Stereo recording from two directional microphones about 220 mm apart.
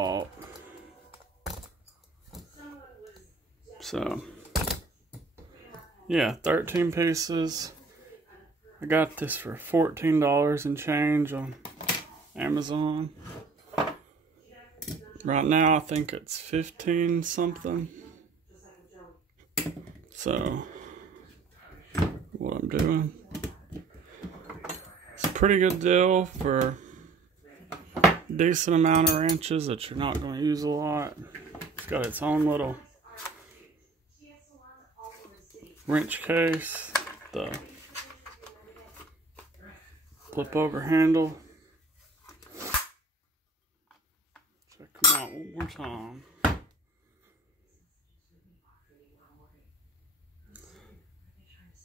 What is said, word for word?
So, yeah, thirteen pieces. I got this for fourteen dollars and change on Amazon. Right now, I think it's fifteen something. So, what I'm doing. It's a pretty good deal for a decent amount of wrenches that you're not going to use a lot. It's got its own little wrench case, the flip over handle. Check them out one more time.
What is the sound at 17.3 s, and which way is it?
Speech, 35° right (ahead or behind).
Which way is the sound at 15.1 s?
35° right (ahead or behind).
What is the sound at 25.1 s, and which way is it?
Speech, 35° right (ahead or behind).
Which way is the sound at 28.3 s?
35° right (ahead or behind).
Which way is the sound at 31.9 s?
5° right (ahead or behind).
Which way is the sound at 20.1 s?
35° right (ahead or behind).